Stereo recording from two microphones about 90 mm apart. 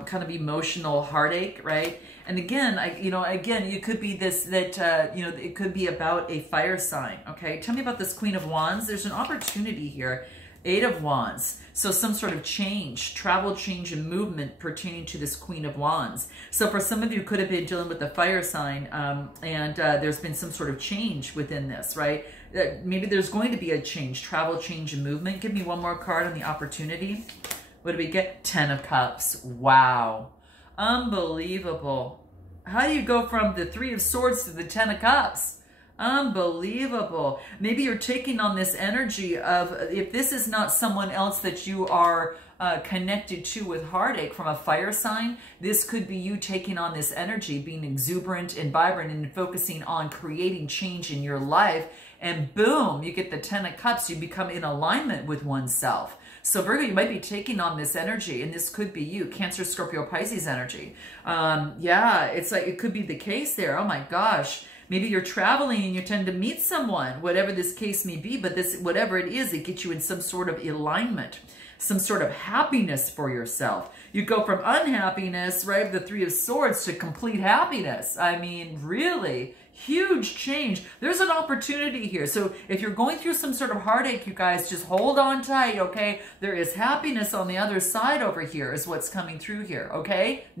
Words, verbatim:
kind of emotional heartache, right? And again, I, you know, again, it could be this, that, uh, you know, it could be about a fire sign, okay? Tell me about this Queen of Wands. There's an opportunity here. Eight of Wands. So some sort of change, travel, change, and movement pertaining to this Queen of Wands. So for some of you, could have been dealing with the fire sign, um, and uh, there's been some sort of change within this, right? Uh, maybe there's going to be a change, travel, change, and movement. Give me one more card on the opportunity. What do we get? Ten of Cups. Wow. Unbelievable. How do you go from the Three of Swords to the Ten of Cups? Unbelievable. Maybe you're taking on this energy of, if this is not someone else that you are uh, connected to with heartache from a fire sign, this could be you taking on this energy, being exuberant and vibrant and focusing on creating change in your life. And boom, you get the Ten of Cups. You become in alignment with oneself. So Virgo, you might be taking on this energy, and this could be you, Cancer, Scorpio, Pisces energy. Um, yeah, it's like, it could be the case there. Oh my gosh. Maybe you're traveling and you tend to meet someone, whatever this case may be, but this, whatever it is, it gets you in some sort of alignment, some sort of happiness for yourself. You go from unhappiness, right, the Three of Swords, to complete happiness. I mean, really, huge change. There's an opportunity here. So if you're going through some sort of heartache, you guys, just hold on tight, okay? There is happiness on the other side over here is what's coming through here, okay?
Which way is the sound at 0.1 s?
25° left (ahead or behind).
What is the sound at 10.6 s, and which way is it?
Speech, 35° left (ahead or behind).